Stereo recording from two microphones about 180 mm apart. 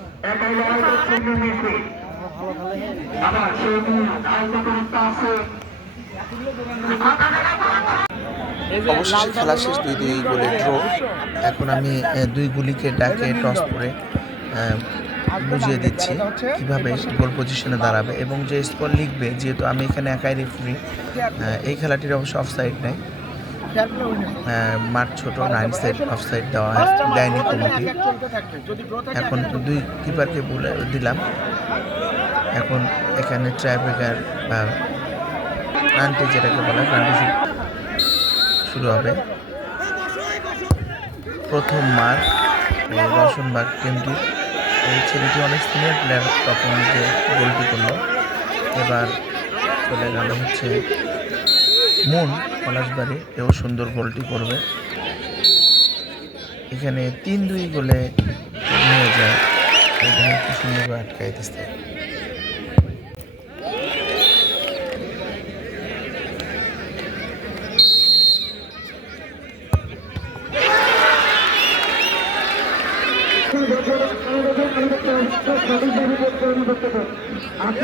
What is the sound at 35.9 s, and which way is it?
Speech, centre (ahead or behind).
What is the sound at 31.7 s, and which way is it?
Speech, 35° left (ahead or behind).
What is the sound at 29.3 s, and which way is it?
Speech, centre (ahead or behind).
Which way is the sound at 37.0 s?
35° left (ahead or behind).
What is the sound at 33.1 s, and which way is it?
Speech, centre (ahead or behind).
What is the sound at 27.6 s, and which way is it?
Speech, 45° left (ahead or behind).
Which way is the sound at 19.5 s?
Centre (ahead or behind).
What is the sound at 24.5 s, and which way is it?
Speech, centre (ahead or behind).